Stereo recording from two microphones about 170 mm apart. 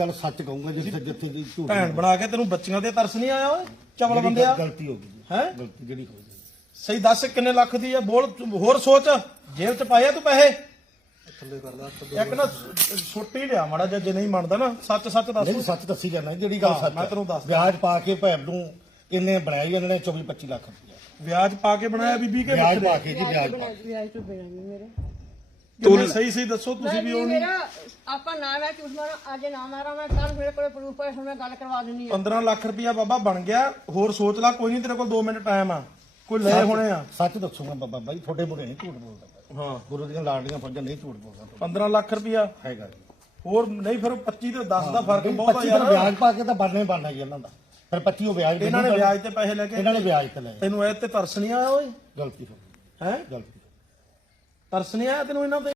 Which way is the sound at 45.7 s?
15° right (ahead or behind).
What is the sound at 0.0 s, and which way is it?
A man's voice, 30° right (ahead or behind).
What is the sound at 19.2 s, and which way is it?
Speech, 20° right (ahead or behind).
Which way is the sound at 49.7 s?
30° right (ahead or behind).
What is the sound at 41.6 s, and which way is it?
A man's voice, 10° left (ahead or behind).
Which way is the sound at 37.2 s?
20° right (ahead or behind).